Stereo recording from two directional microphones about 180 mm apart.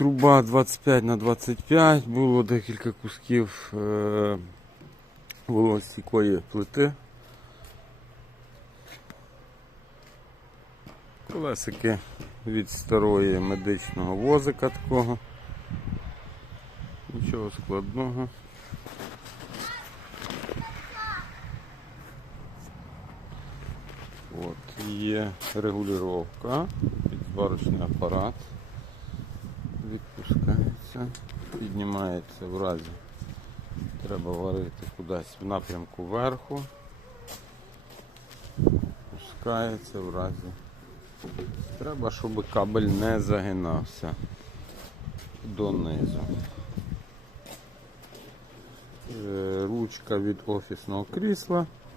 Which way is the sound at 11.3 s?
5° right (ahead or behind).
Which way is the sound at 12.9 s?
20° right (ahead or behind).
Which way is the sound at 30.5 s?
20° right (ahead or behind).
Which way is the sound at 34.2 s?
5° right (ahead or behind).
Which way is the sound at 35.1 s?
5° right (ahead or behind).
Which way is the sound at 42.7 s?
Centre (ahead or behind).